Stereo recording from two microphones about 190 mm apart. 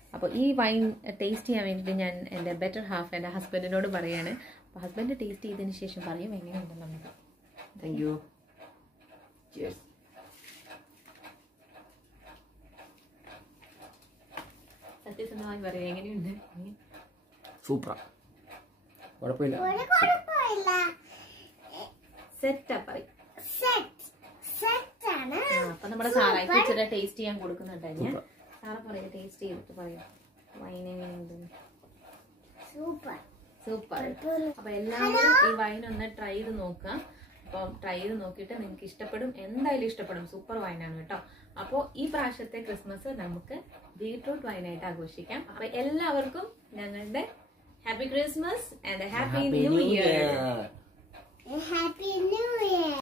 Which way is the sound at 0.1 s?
10° right (ahead or behind).